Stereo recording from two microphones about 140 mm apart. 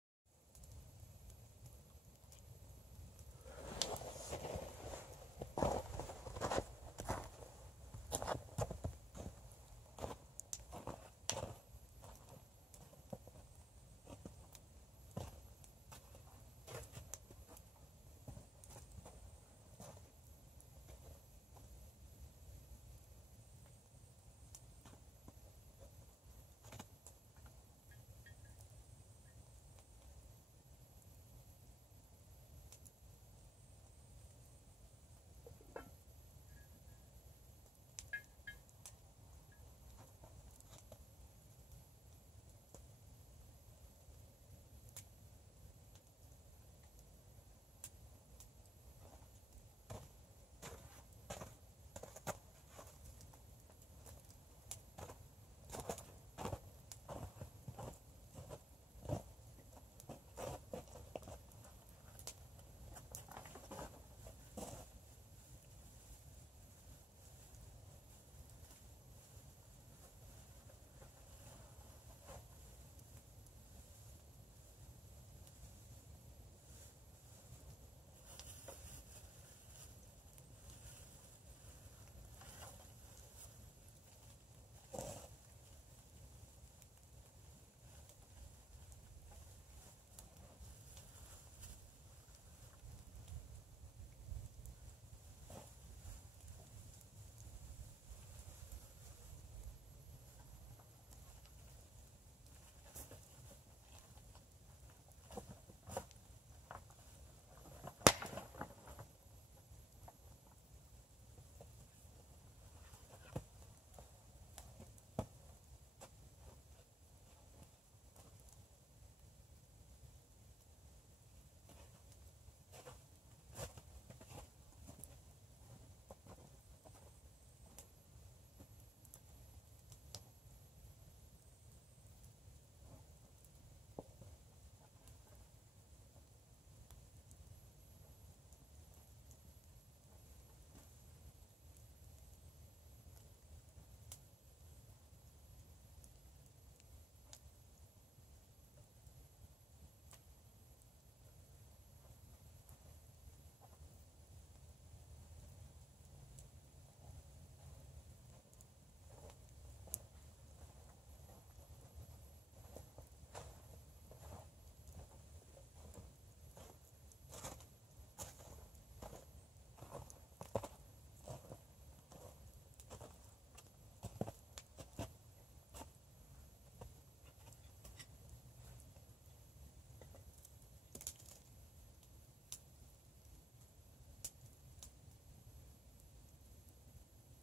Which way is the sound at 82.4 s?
10° right (ahead or behind).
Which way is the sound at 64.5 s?
Centre (ahead or behind).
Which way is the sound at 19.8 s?
5° right (ahead or behind).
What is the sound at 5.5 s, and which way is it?
Walk, 25° left (ahead or behind).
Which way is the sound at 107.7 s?
10° right (ahead or behind).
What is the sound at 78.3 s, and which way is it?
Stir, 10° right (ahead or behind).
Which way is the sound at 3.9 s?
40° left (ahead or behind).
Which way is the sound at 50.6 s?
Centre (ahead or behind).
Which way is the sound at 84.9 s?
Centre (ahead or behind).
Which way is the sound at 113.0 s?
5° right (ahead or behind).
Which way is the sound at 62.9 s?
10° right (ahead or behind).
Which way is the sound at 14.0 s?
Centre (ahead or behind).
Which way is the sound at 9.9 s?
Centre (ahead or behind).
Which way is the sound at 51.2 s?
Centre (ahead or behind).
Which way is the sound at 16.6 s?
5° right (ahead or behind).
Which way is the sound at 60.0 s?
Centre (ahead or behind).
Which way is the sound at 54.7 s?
Centre (ahead or behind).